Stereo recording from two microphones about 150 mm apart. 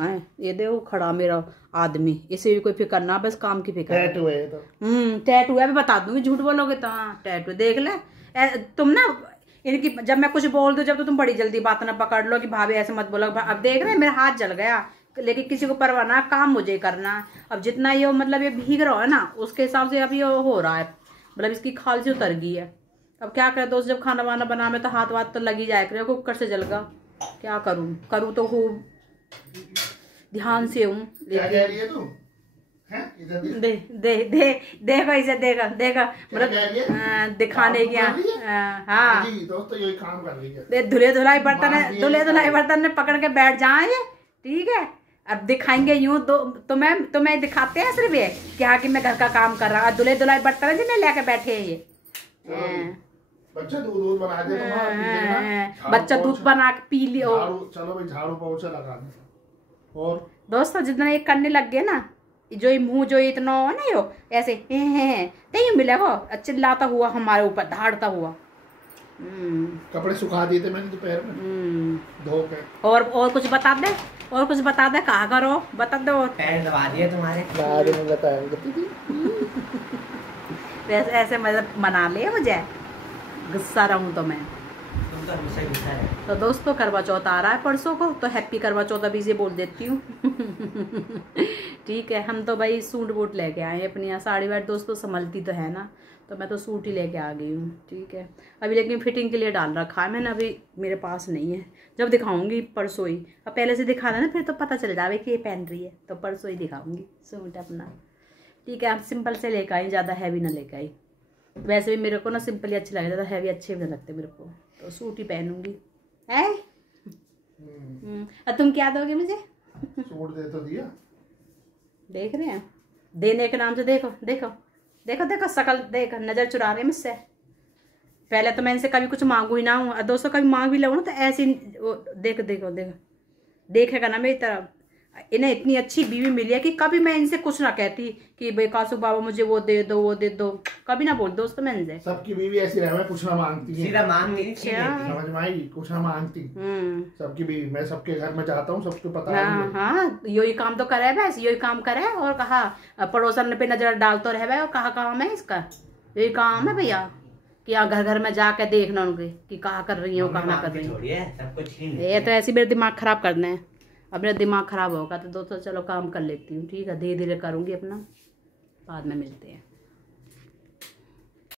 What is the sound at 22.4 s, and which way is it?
Speech, 25° right (ahead or behind).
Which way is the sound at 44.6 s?
20° right (ahead or behind).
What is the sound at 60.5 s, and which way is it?
Speech, 5° right (ahead or behind).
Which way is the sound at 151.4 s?
10° right (ahead or behind).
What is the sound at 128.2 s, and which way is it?
A woman's voice, 10° right (ahead or behind).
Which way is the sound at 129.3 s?
10° right (ahead or behind).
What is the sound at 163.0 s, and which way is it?
A woman's voice, centre (ahead or behind).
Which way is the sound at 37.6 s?
20° right (ahead or behind).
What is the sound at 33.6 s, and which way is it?
Speech, 20° right (ahead or behind).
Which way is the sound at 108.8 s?
15° right (ahead or behind).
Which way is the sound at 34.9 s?
Centre (ahead or behind).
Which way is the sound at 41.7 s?
15° right (ahead or behind).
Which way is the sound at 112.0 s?
10° right (ahead or behind).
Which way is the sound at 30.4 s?
15° right (ahead or behind).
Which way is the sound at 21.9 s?
15° right (ahead or behind).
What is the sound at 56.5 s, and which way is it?
A woman's voice, 10° right (ahead or behind).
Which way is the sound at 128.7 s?
Centre (ahead or behind).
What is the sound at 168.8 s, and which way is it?
A woman's voice, 15° right (ahead or behind).